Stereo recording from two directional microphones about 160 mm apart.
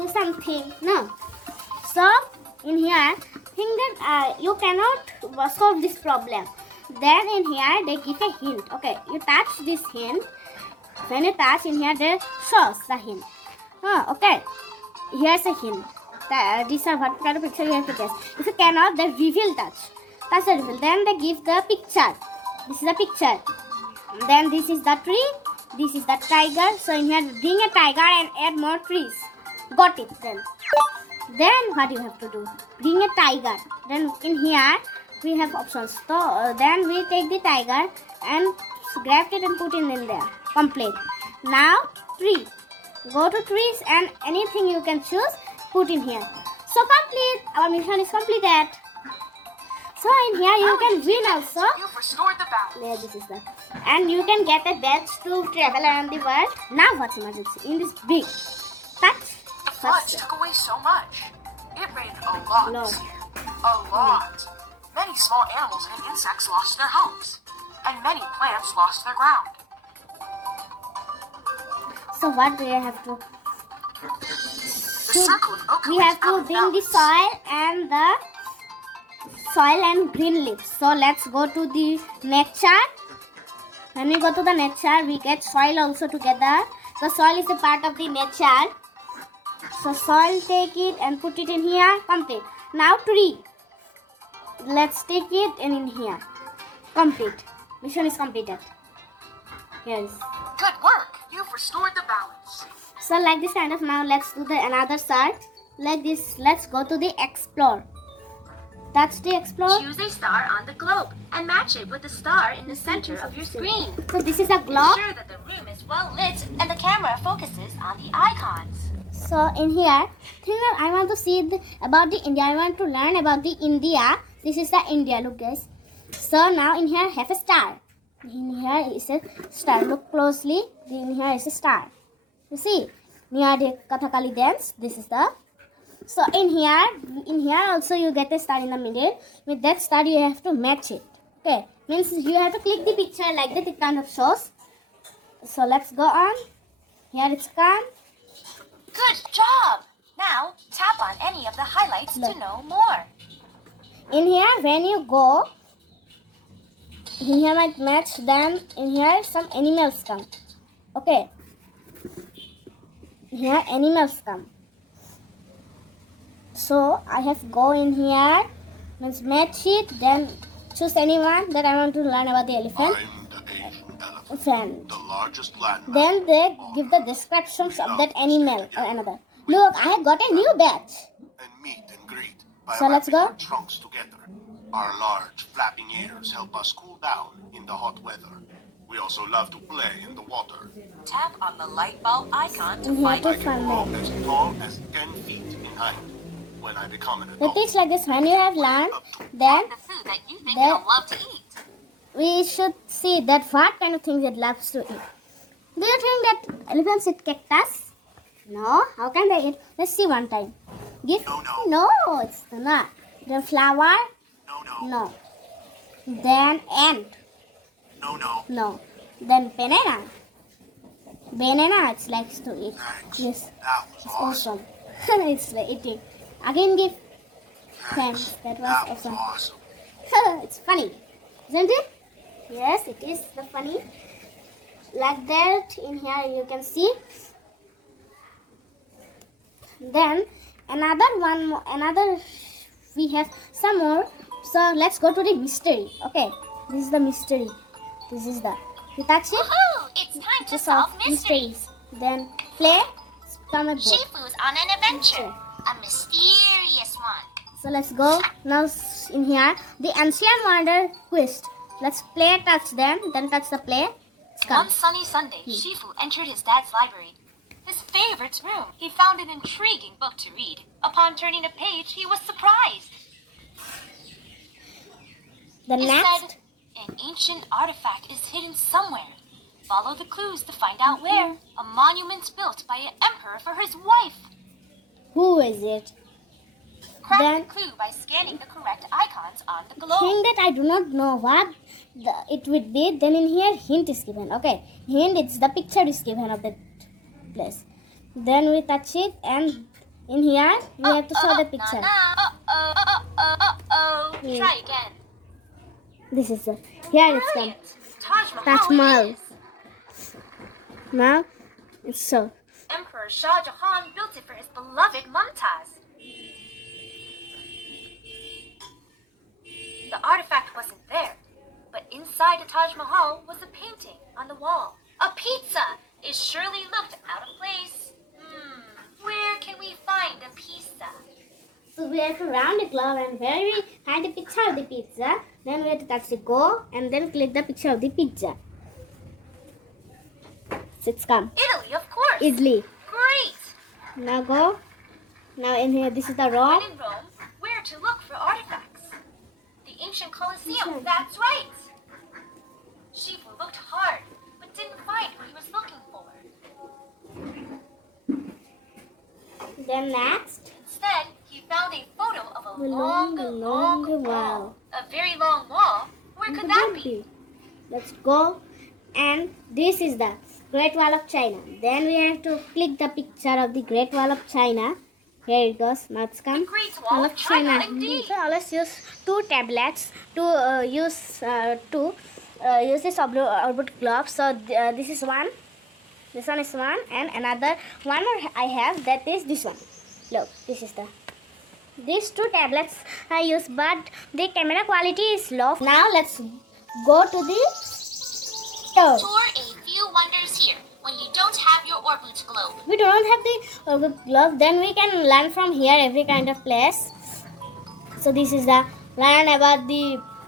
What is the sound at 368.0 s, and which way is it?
A woman's voice, 45° left (ahead or behind).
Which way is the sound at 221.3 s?
25° left (ahead or behind).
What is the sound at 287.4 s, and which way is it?
A woman's voice, 20° right (ahead or behind).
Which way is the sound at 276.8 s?
30° right (ahead or behind).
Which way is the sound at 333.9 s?
40° left (ahead or behind).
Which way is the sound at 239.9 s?
20° left (ahead or behind).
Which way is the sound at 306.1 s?
40° left (ahead or behind).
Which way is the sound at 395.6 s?
35° left (ahead or behind).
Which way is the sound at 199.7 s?
15° right (ahead or behind).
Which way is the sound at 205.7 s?
20° left (ahead or behind).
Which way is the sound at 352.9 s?
15° right (ahead or behind).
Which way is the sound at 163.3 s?
25° left (ahead or behind).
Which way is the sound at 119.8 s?
25° left (ahead or behind).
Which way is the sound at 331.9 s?
25° left (ahead or behind).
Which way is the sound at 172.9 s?
25° right (ahead or behind).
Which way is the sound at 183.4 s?
20° right (ahead or behind).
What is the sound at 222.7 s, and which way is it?
A woman's voice, 15° right (ahead or behind).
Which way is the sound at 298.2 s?
35° left (ahead or behind).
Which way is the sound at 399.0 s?
25° right (ahead or behind).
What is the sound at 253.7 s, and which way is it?
A woman's voice, 25° right (ahead or behind).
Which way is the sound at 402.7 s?
35° left (ahead or behind).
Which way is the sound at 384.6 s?
10° right (ahead or behind).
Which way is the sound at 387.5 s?
5° left (ahead or behind).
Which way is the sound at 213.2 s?
25° left (ahead or behind).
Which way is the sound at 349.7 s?
10° right (ahead or behind).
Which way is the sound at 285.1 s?
40° left (ahead or behind).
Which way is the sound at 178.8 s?
25° left (ahead or behind).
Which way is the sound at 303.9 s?
10° right (ahead or behind).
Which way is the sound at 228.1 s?
20° right (ahead or behind).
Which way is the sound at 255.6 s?
20° right (ahead or behind).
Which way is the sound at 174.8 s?
25° right (ahead or behind).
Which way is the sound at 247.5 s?
25° right (ahead or behind).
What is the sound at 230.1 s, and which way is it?
A child's voice, 25° left (ahead or behind).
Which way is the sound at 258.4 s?
20° left (ahead or behind).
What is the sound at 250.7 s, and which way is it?
A woman's voice, 30° right (ahead or behind).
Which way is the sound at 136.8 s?
25° left (ahead or behind).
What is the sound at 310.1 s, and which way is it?
Vehicle, 15° right (ahead or behind).